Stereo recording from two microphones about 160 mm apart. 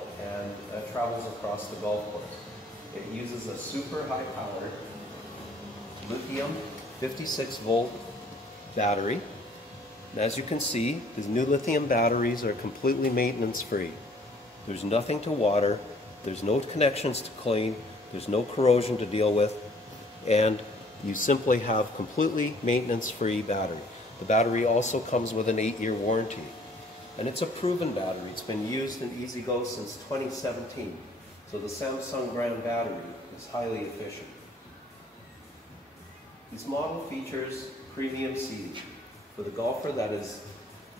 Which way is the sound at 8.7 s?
45° left (ahead or behind).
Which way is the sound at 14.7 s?
40° left (ahead or behind).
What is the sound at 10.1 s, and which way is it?
Speech, 40° left (ahead or behind).